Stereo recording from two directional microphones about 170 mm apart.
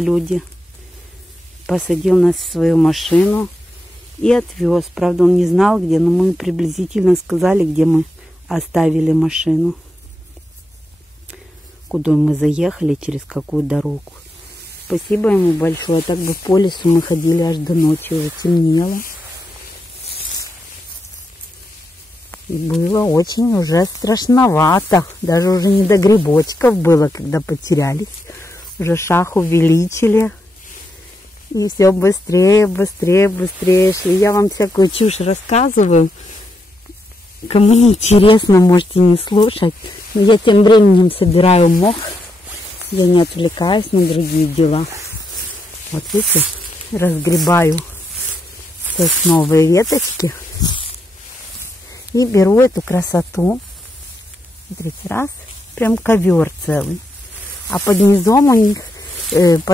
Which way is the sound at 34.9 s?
35° left (ahead or behind).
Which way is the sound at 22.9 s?
20° left (ahead or behind).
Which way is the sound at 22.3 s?
10° left (ahead or behind).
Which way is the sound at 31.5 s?
20° left (ahead or behind).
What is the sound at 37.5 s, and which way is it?
Speech, 40° left (ahead or behind).